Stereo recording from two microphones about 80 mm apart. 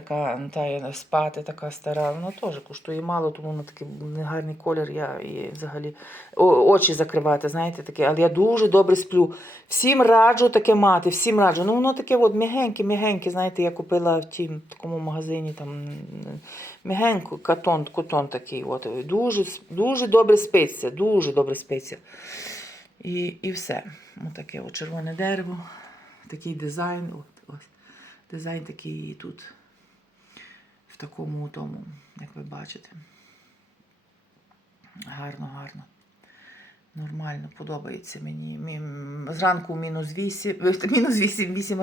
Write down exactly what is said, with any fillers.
Така та, спати, така стара, вона теж коштує мало, тому вона такий негарний колір, я і взагалі очі закривати, знаєте, таке, але я дуже добре сплю. Всім раджу таке мати, всім раджу. Ну, воно таке от м'ягеньке-м'ягеньке, знаєте, я купила в тім, такому магазині, там, м'ягенько, катон, котон такий, от, дуже, дуже добре спиться, дуже добре спиться. І, і все. Ось таке от червоне дерево, такий дизайн, от, ось, дизайн такий тут. В такому тому, як ви бачите. Гарно, гарно. Нормально, подобається мені. Зранку мінус вісім, мінус вісім, вісім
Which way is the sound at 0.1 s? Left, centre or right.
Centre.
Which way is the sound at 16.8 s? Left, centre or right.
Left.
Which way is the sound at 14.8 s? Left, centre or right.
Centre.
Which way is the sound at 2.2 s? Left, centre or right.
Centre.